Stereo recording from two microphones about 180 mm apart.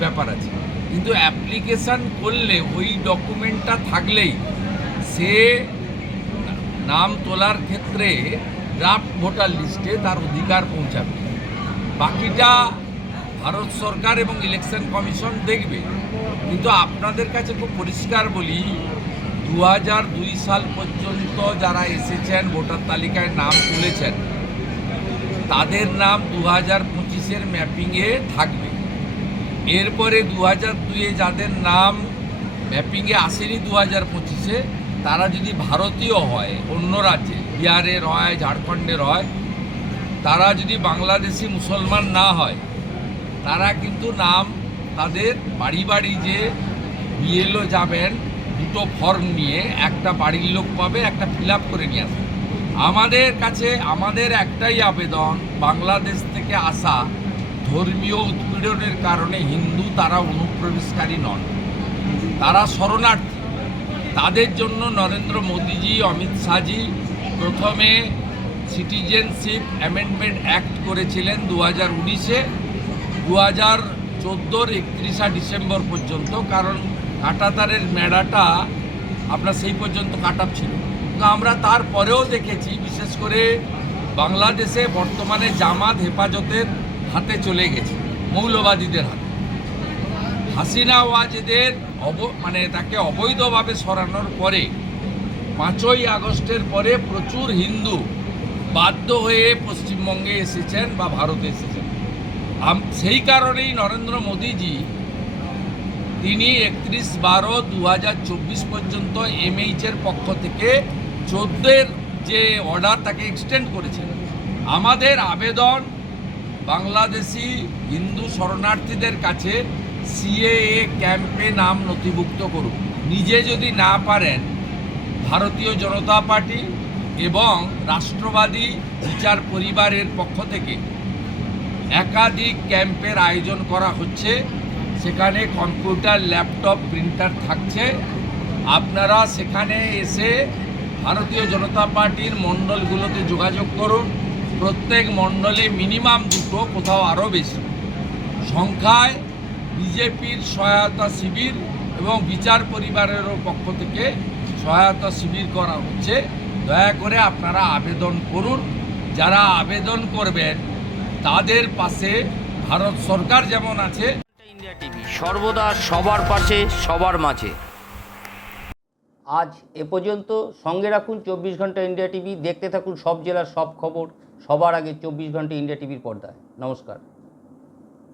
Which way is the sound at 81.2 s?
25° right (ahead or behind).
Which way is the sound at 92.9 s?
5° left (ahead or behind).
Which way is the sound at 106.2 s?
Centre (ahead or behind).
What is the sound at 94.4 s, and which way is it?
A man's voice, centre (ahead or behind).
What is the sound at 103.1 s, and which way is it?
A man's voice, centre (ahead or behind).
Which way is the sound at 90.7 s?
25° right (ahead or behind).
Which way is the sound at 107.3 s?
25° right (ahead or behind).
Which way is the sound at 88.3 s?
25° right (ahead or behind).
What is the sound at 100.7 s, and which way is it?
Speech, 25° right (ahead or behind).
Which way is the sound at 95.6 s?
20° right (ahead or behind).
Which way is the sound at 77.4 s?
25° right (ahead or behind).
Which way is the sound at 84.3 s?
25° right (ahead or behind).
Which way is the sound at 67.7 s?
Centre (ahead or behind).